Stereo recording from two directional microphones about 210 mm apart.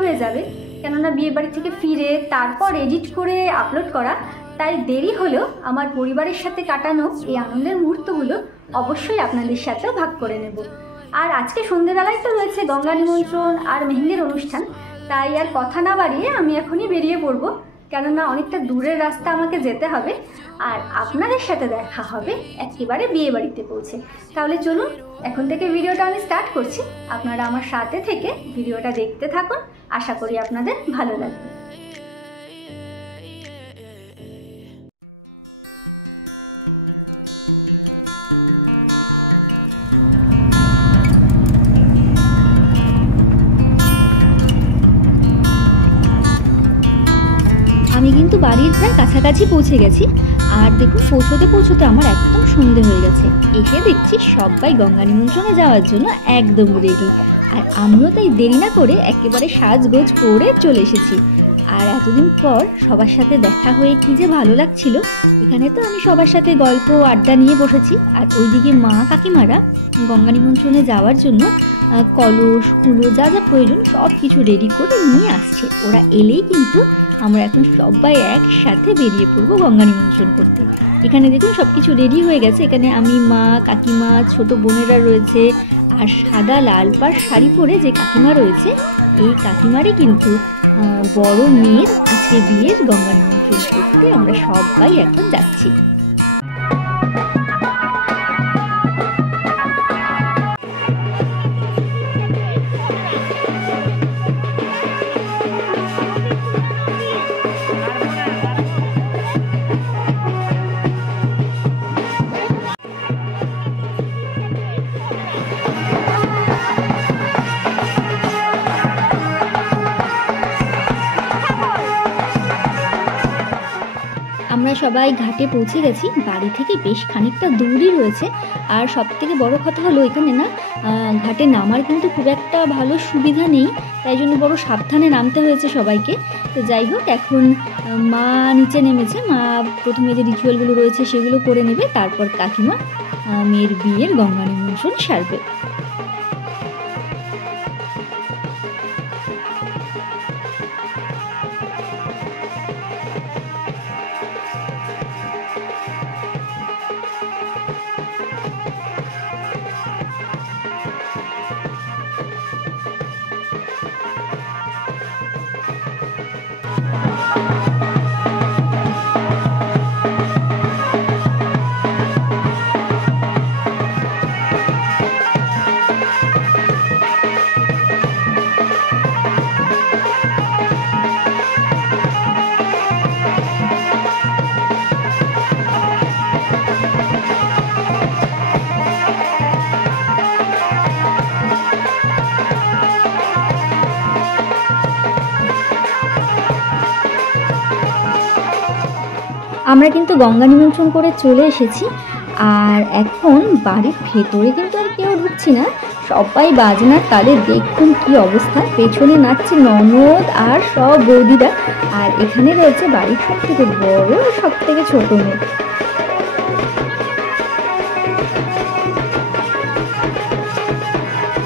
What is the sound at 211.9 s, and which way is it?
Speech, 10° left (ahead or behind).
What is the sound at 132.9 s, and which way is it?
Speech, 35° left (ahead or behind).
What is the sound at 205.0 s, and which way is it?
A woman's voice, 15° left (ahead or behind).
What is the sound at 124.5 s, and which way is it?
Speech, 30° left (ahead or behind).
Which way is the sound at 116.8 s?
Centre (ahead or behind).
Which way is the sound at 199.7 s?
10° left (ahead or behind).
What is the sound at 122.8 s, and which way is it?
Music, 10° right (ahead or behind).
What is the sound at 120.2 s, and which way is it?
Music, centre (ahead or behind).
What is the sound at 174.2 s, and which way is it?
Music, 40° left (ahead or behind).